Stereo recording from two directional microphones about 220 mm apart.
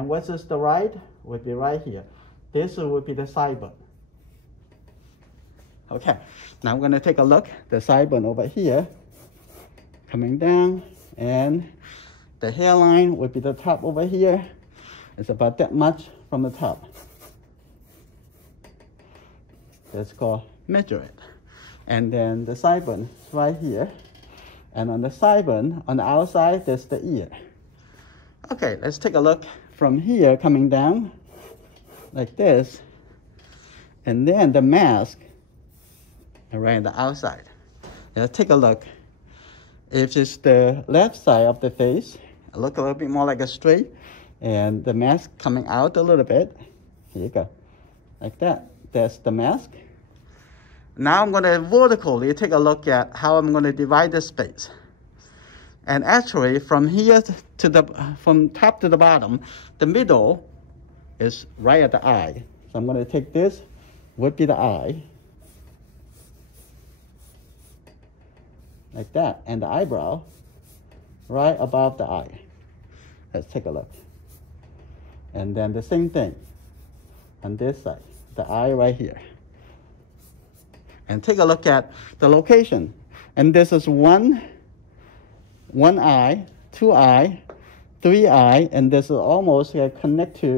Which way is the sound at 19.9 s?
35° left (ahead or behind).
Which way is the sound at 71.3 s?
35° left (ahead or behind).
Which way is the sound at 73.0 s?
35° left (ahead or behind).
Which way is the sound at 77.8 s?
30° left (ahead or behind).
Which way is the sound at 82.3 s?
45° left (ahead or behind).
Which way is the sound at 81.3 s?
25° left (ahead or behind).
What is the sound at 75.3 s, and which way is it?
Speech, 35° left (ahead or behind).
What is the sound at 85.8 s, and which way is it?
Speech, 40° left (ahead or behind).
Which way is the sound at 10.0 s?
40° left (ahead or behind).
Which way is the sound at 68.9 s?
30° left (ahead or behind).